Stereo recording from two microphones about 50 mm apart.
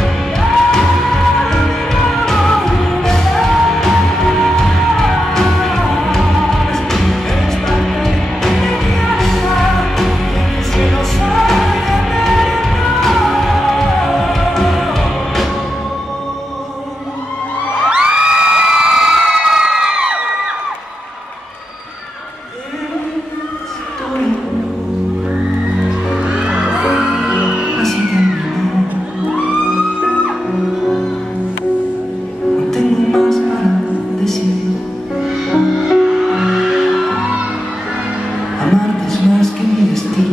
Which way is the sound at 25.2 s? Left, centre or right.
Centre.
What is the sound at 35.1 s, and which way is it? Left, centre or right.
Music, centre.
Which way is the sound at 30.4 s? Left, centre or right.
Centre.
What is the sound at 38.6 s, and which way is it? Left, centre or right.
Cattle, centre.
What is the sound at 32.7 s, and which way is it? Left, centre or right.
Music, centre.